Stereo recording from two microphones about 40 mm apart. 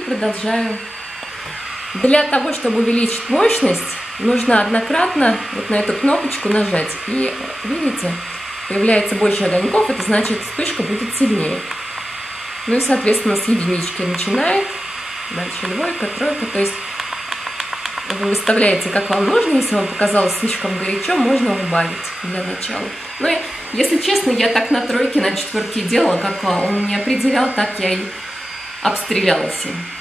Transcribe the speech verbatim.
Продолжаю. Для того, чтобы увеличить мощность, нужно однократно вот на эту кнопочку нажать. И видите, появляется больше огоньков, это значит, вспышка будет сильнее. Ну и, соответственно, с единички начинает. Дальше двойка, тройка. То есть вы выставляете, как вам нужно. Если вам показалось слишком горячо, можно убавить для начала. Но, я, если честно, я так на тройке, на четверке делала, как он мне определял, так я и обстрелялась им.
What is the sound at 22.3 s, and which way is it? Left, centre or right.
Speech, centre.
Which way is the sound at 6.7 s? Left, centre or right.
Left.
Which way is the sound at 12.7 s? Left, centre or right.
Left.